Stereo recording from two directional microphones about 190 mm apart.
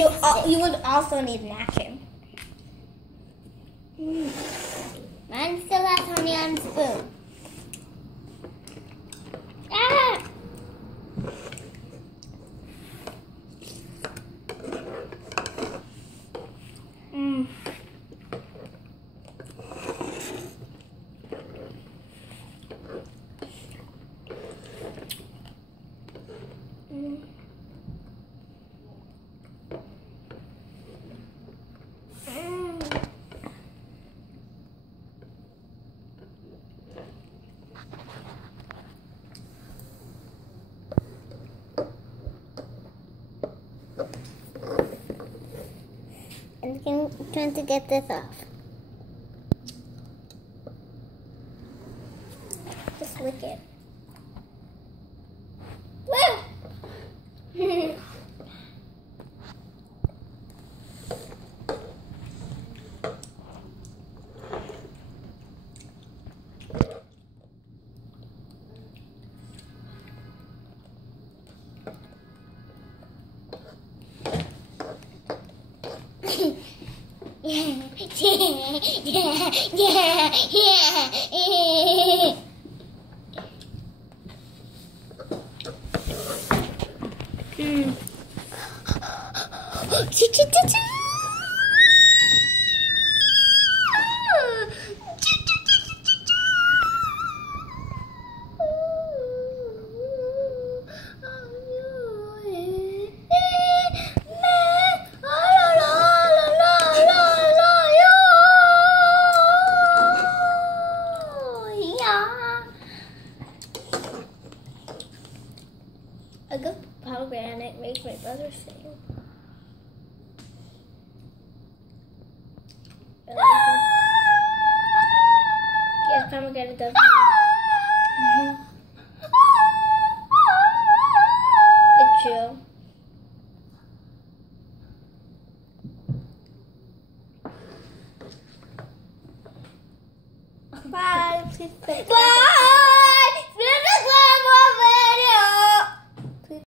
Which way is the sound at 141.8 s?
15° left (ahead or behind).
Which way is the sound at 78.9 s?
5° left (ahead or behind).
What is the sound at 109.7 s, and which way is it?
Howl, 10° left (ahead or behind).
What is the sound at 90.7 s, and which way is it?
Wail, 5° left (ahead or behind).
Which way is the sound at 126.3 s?
10° right (ahead or behind).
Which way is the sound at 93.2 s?
5° left (ahead or behind).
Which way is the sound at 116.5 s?
15° right (ahead or behind).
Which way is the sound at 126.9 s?
5° left (ahead or behind).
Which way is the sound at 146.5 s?
15° right (ahead or behind).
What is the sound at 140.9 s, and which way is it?
Child singing, 10° right (ahead or behind).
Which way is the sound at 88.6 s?
5° right (ahead or behind).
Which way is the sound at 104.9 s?
5° left (ahead or behind).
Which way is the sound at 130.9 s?
10° left (ahead or behind).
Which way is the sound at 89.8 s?
10° left (ahead or behind).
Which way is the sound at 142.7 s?
10° left (ahead or behind).